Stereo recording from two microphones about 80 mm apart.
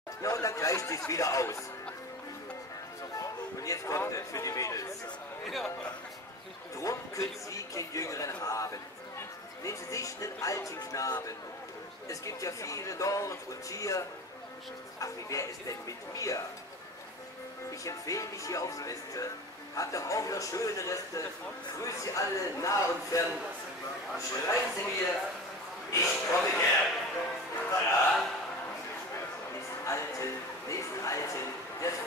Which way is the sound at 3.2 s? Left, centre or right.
Left.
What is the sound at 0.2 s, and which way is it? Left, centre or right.
Speech, left.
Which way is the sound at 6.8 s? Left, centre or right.
Left.